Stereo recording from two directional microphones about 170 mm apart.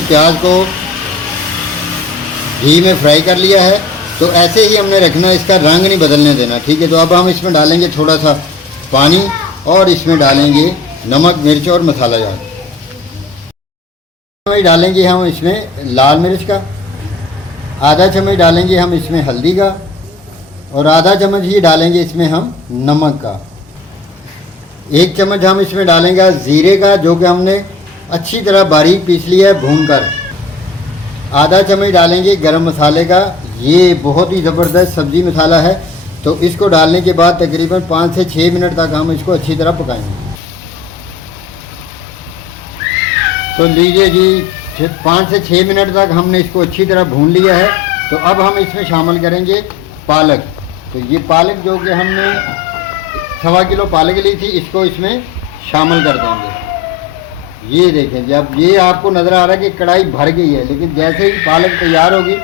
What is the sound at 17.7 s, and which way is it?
A man's voice, 35° left (ahead or behind).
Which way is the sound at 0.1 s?
40° left (ahead or behind).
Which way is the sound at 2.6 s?
40° left (ahead or behind).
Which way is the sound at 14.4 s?
40° left (ahead or behind).